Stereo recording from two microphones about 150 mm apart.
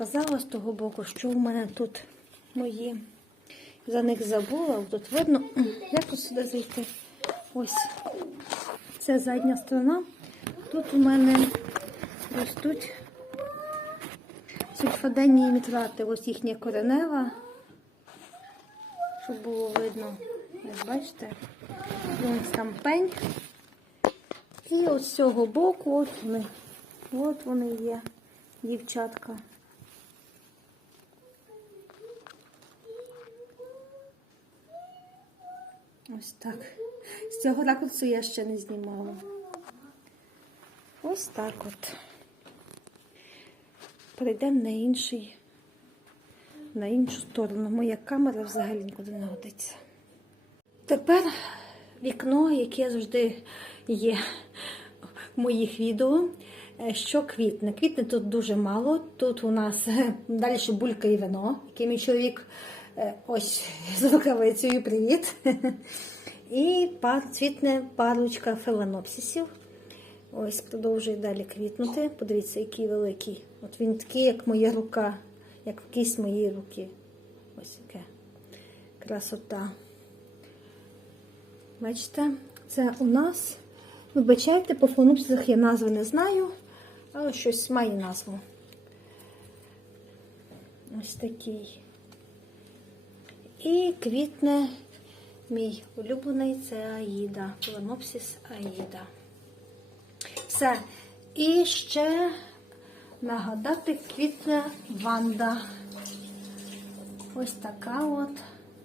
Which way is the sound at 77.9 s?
15° left (ahead or behind).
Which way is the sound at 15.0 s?
5° left (ahead or behind).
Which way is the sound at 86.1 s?
25° left (ahead or behind).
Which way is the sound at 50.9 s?
Centre (ahead or behind).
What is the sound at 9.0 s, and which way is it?
A woman's voice, 15° left (ahead or behind).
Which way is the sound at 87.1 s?
20° left (ahead or behind).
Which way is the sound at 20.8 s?
10° left (ahead or behind).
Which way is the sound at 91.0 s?
10° left (ahead or behind).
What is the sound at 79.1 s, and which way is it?
Speech, 15° left (ahead or behind).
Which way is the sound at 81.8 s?
5° right (ahead or behind).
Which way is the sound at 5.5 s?
25° left (ahead or behind).